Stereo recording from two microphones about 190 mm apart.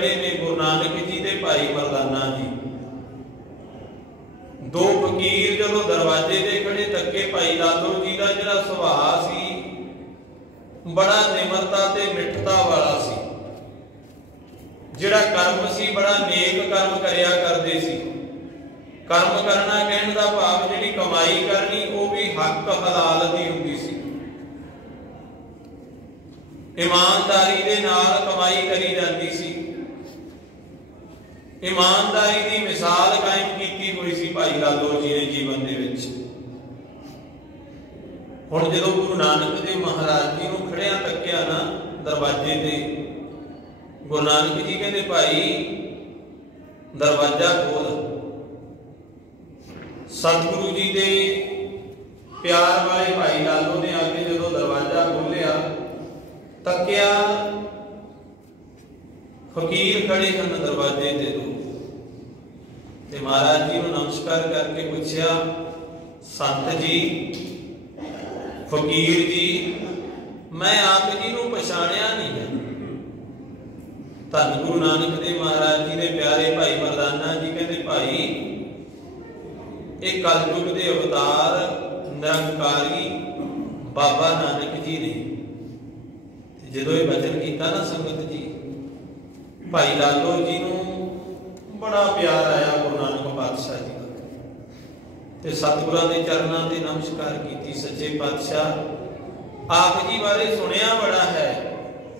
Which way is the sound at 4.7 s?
60° left (ahead or behind).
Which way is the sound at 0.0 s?
60° left (ahead or behind).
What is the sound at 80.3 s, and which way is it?
Mantra, 60° left (ahead or behind).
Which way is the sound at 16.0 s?
60° left (ahead or behind).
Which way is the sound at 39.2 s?
60° left (ahead or behind).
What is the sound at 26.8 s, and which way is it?
Speech, 60° left (ahead or behind).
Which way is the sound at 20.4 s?
60° left (ahead or behind).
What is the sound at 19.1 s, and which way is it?
A man's voice, 60° left (ahead or behind).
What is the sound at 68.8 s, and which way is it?
Mantra, 60° left (ahead or behind).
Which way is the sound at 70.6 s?
60° left (ahead or behind).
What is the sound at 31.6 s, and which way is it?
A man's voice, 60° left (ahead or behind).